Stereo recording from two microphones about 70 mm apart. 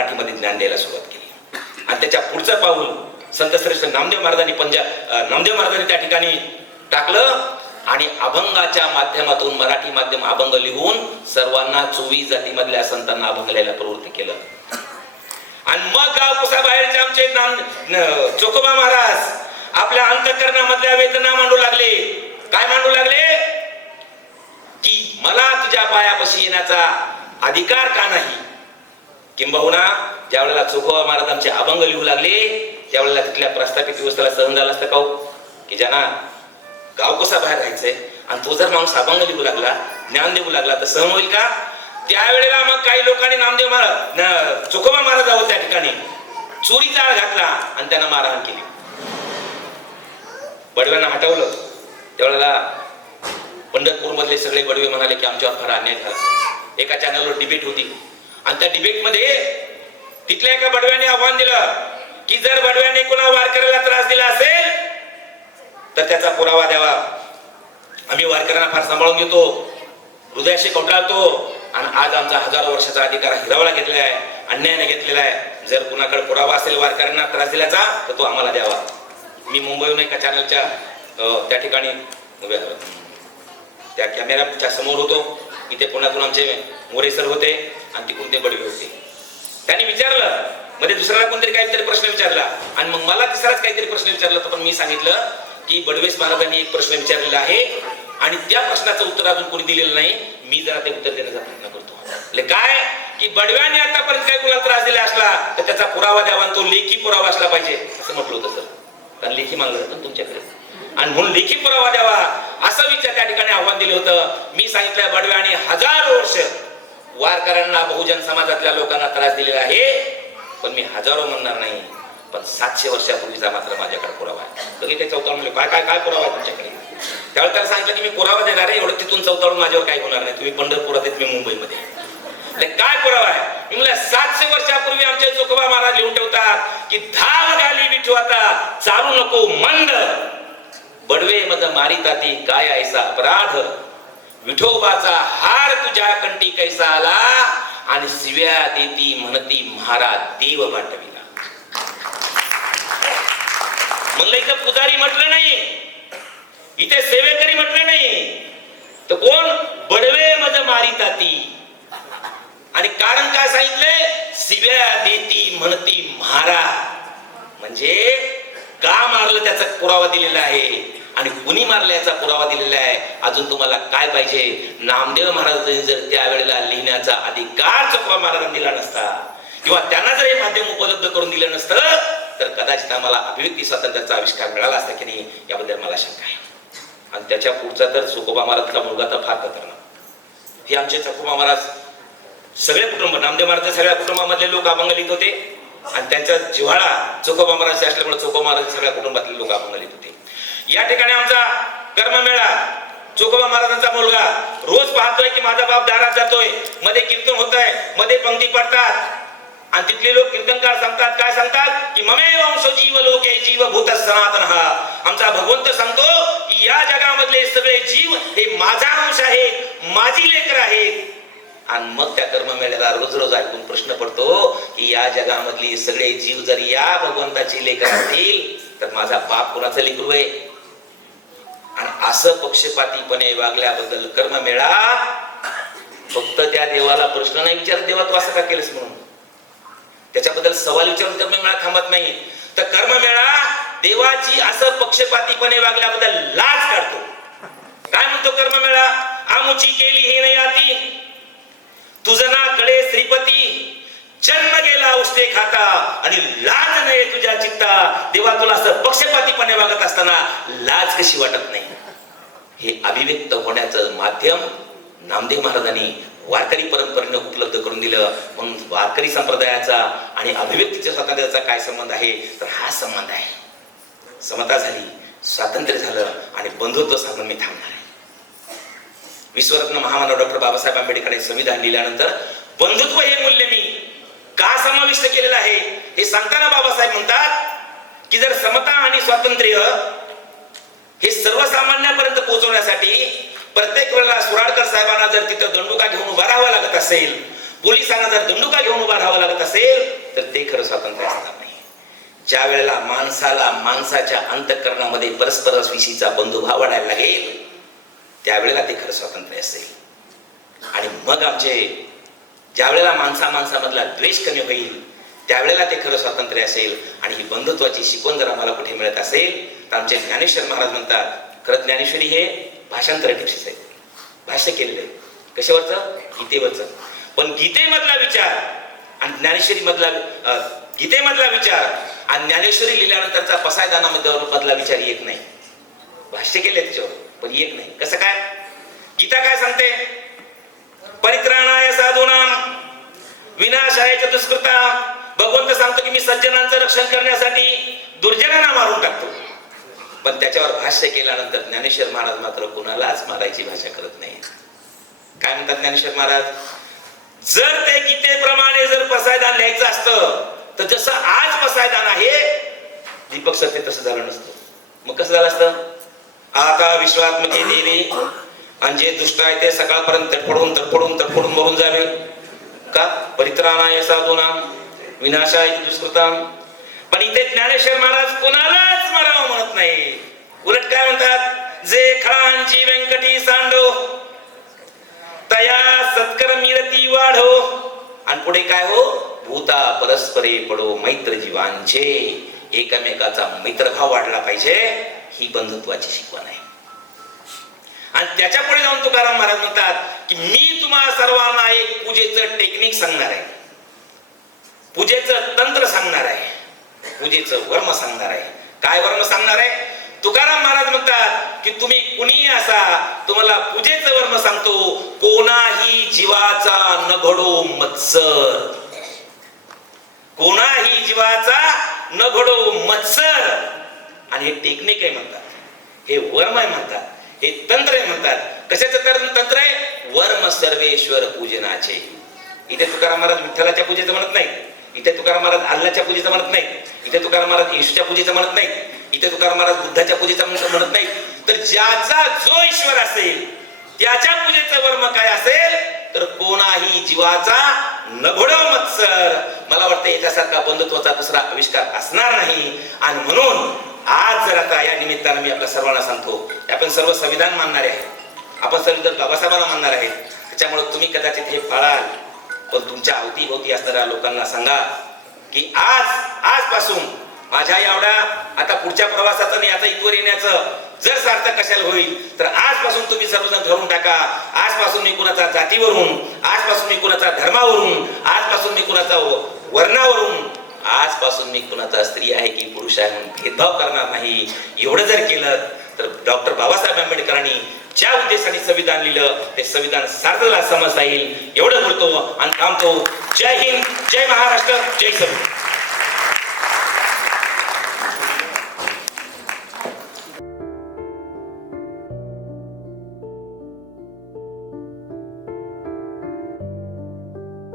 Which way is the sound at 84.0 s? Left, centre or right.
Left.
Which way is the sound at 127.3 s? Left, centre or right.
Left.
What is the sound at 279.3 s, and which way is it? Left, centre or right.
A man's voice, left.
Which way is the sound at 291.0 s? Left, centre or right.
Left.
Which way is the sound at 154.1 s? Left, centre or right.
Left.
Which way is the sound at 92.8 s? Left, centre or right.
Left.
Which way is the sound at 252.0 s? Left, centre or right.
Left.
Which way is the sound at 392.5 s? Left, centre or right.
Left.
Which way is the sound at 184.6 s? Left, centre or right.
Left.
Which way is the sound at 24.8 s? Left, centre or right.
Left.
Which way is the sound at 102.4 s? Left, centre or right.
Left.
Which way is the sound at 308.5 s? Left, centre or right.
Left.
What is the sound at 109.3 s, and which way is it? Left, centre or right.
A man's voice, left.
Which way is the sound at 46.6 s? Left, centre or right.
Left.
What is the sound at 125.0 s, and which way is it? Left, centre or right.
A man's voice, left.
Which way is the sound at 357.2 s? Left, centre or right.
Left.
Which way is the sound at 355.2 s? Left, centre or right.
Left.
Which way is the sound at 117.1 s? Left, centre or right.
Left.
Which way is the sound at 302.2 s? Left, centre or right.
Left.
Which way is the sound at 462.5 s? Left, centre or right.
Left.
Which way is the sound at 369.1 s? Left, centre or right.
Left.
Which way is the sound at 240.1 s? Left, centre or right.
Left.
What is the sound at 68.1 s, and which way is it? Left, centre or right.
A man's voice, left.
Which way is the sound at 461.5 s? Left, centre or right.
Left.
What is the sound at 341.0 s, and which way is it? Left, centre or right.
A man's voice, left.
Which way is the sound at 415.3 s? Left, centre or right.
Left.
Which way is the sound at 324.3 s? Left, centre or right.
Left.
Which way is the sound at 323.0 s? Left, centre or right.
Left.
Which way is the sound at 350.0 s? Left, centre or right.
Left.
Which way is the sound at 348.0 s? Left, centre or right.
Left.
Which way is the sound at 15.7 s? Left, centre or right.
Left.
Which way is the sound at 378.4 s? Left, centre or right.
Left.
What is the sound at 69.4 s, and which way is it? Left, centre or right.
A man's voice, left.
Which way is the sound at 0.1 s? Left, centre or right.
Left.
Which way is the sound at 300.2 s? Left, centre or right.
Left.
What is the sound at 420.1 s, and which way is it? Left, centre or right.
A man's voice, left.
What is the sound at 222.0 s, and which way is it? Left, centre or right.
A man's voice, left.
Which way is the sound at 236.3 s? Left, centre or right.
Left.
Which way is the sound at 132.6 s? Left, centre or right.
Left.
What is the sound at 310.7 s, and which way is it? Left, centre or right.
A man's voice, left.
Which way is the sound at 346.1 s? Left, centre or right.
Left.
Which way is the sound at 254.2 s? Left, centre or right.
Left.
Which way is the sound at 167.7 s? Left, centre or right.
Left.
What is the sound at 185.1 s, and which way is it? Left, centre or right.
A man's voice, left.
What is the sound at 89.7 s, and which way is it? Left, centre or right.
A man's voice, left.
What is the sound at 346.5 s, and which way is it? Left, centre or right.
A man's voice, left.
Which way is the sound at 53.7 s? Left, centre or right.
Left.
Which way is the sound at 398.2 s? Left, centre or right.
Left.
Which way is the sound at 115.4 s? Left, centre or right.
Left.